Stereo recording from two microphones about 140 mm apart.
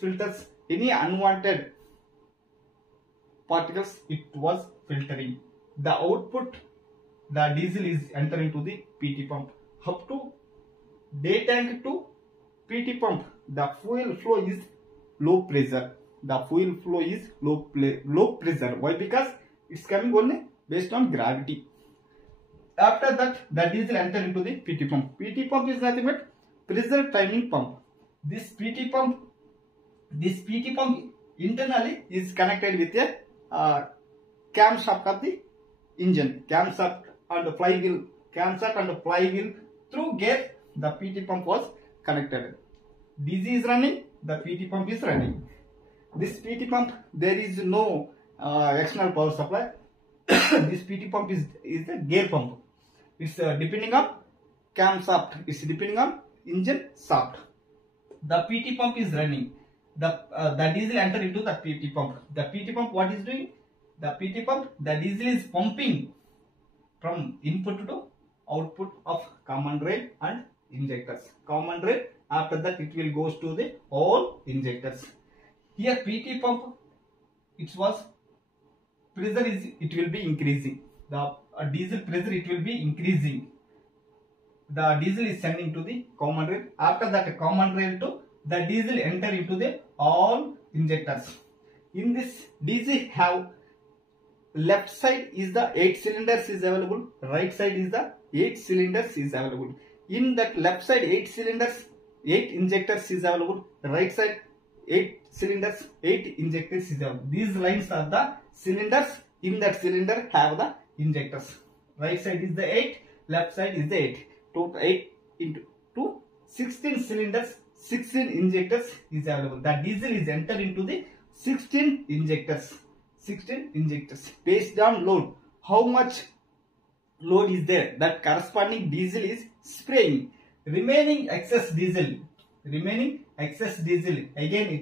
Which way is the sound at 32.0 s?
15° right (ahead or behind).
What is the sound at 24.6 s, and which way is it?
Speech, 15° right (ahead or behind).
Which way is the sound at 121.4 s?
30° right (ahead or behind).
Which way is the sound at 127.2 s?
25° right (ahead or behind).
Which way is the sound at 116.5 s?
25° right (ahead or behind).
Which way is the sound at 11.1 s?
15° right (ahead or behind).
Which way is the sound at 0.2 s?
20° right (ahead or behind).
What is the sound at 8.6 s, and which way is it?
Speech, 15° right (ahead or behind).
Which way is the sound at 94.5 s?
20° right (ahead or behind).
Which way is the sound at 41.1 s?
10° right (ahead or behind).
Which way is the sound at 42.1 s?
25° right (ahead or behind).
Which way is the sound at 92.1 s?
30° right (ahead or behind).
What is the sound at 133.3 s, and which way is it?
Speech, 20° right (ahead or behind).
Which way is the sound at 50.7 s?
5° right (ahead or behind).